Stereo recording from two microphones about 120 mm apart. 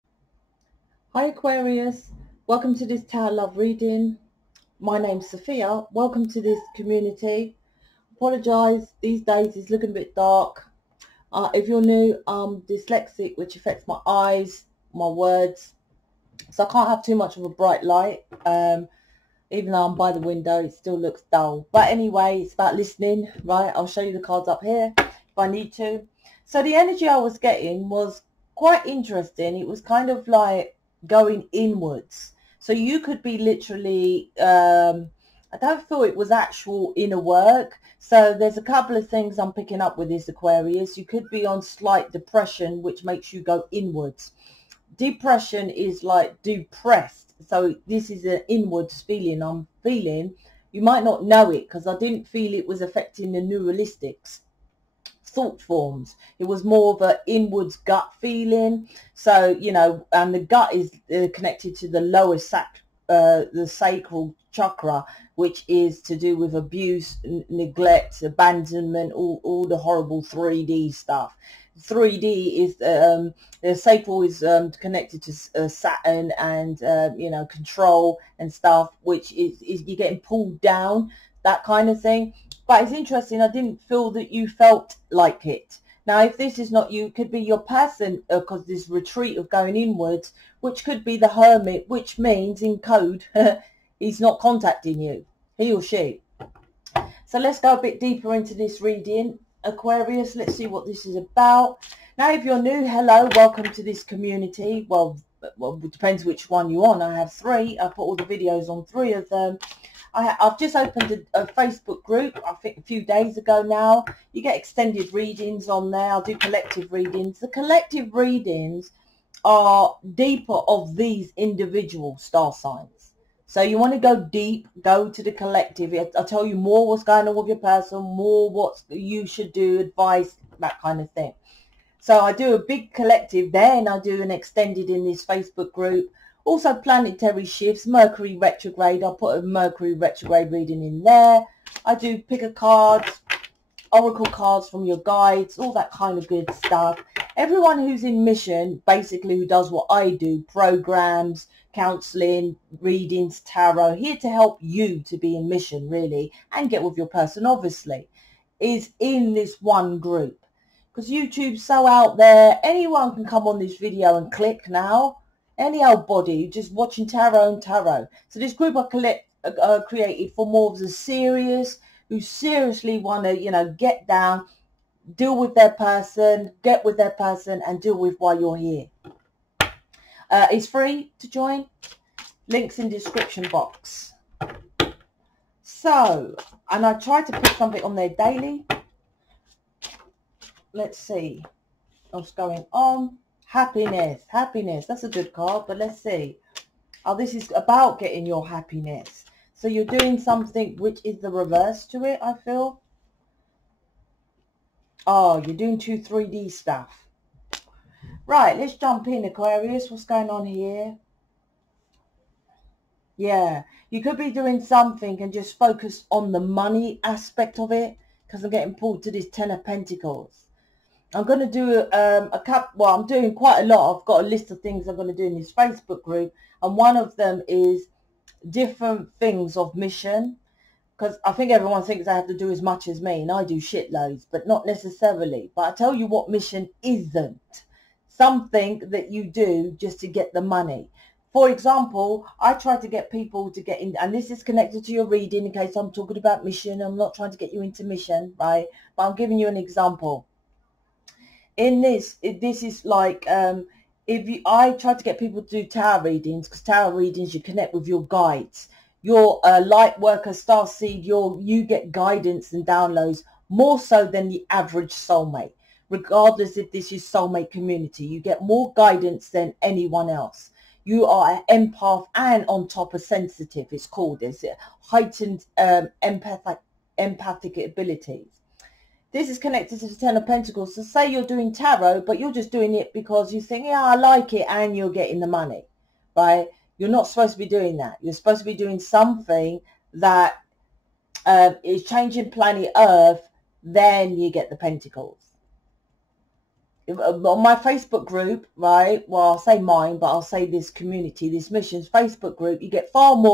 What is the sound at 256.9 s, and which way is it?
Speech, 30° right (ahead or behind).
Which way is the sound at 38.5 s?
30° right (ahead or behind).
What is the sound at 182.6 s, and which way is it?
Speech, 20° right (ahead or behind).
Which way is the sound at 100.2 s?
25° right (ahead or behind).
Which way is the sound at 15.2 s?
35° right (ahead or behind).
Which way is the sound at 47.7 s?
25° right (ahead or behind).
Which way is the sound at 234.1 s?
40° right (ahead or behind).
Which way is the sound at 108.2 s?
20° right (ahead or behind).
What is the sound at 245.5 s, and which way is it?
Speech, 25° right (ahead or behind).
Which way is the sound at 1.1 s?
45° right (ahead or behind).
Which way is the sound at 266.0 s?
30° right (ahead or behind).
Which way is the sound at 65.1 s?
25° right (ahead or behind).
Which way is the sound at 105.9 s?
25° right (ahead or behind).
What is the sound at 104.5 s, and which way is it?
Speech, 25° right (ahead or behind).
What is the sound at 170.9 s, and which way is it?
Speech, 25° right (ahead or behind).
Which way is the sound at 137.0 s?
30° right (ahead or behind).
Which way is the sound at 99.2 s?
40° right (ahead or behind).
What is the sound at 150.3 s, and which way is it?
Speech, 40° right (ahead or behind).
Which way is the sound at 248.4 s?
40° right (ahead or behind).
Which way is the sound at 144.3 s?
30° right (ahead or behind).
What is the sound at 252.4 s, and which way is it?
Speech, 20° right (ahead or behind).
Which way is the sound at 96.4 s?
5° right (ahead or behind).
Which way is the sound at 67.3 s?
45° right (ahead or behind).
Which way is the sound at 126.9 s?
25° right (ahead or behind).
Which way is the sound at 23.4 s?
40° right (ahead or behind).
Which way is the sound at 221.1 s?
30° right (ahead or behind).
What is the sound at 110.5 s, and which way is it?
Speech, 25° right (ahead or behind).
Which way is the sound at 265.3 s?
40° right (ahead or behind).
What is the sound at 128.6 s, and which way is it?
Speech, 20° right (ahead or behind).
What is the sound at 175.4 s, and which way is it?
Speech, 25° right (ahead or behind).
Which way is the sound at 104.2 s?
40° right (ahead or behind).